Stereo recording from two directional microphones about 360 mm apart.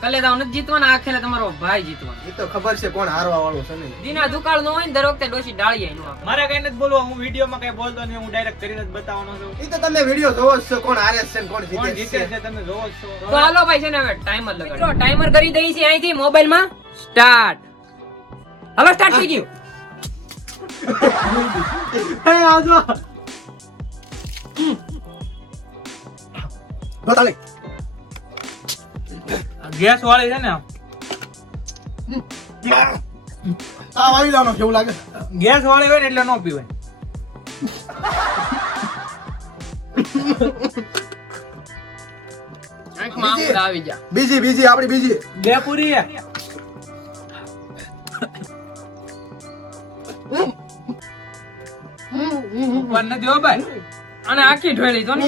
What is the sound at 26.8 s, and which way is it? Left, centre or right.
Music, centre.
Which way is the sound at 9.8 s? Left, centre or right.
Centre.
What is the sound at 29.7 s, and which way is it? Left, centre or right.
Speech, centre.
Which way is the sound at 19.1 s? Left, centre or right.
Right.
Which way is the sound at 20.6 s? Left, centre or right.
Centre.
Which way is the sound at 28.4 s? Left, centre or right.
Centre.